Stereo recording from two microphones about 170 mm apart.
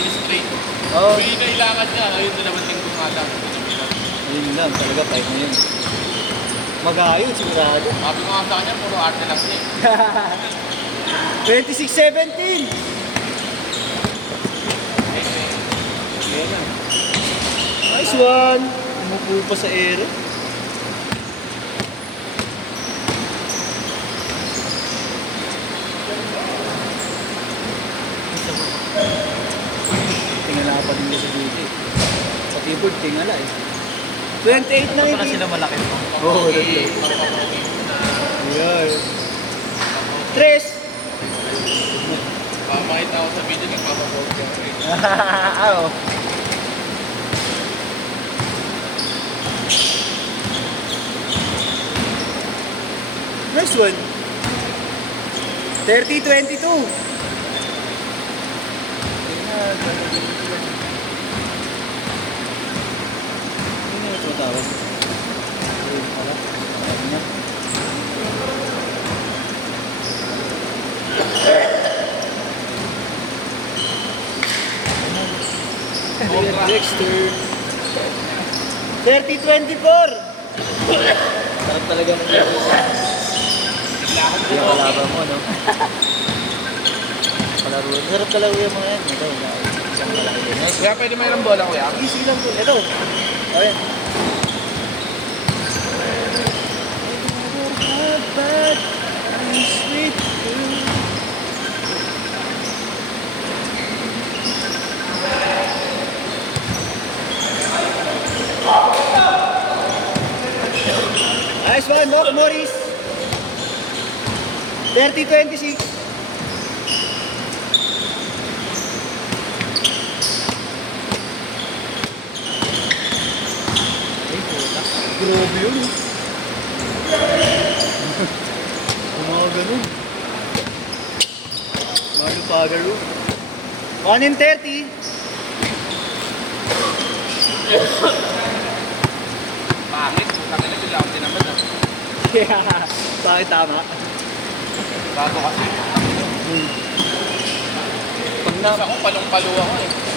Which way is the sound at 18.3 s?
40° left (ahead or behind).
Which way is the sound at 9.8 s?
70° right (ahead or behind).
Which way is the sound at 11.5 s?
55° right (ahead or behind).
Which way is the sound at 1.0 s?
30° right (ahead or behind).